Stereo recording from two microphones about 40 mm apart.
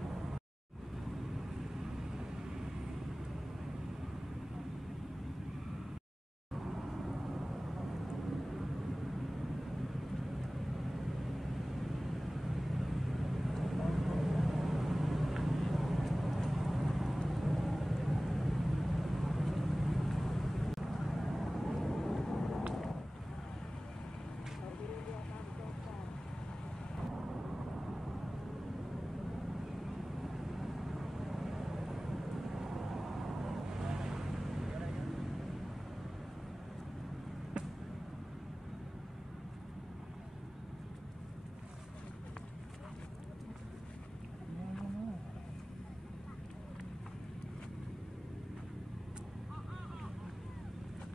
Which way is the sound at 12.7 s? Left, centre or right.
Centre.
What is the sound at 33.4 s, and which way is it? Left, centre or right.
Vehicle, centre.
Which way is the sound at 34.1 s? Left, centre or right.
Centre.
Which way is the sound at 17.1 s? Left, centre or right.
Centre.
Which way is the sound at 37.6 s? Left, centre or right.
Right.